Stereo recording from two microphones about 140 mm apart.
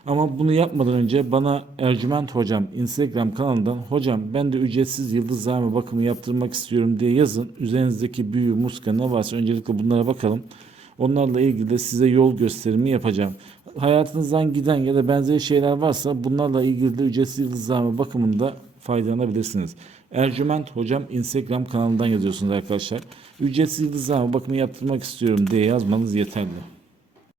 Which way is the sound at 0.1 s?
45° right (ahead or behind).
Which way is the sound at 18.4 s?
45° right (ahead or behind).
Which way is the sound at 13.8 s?
40° right (ahead or behind).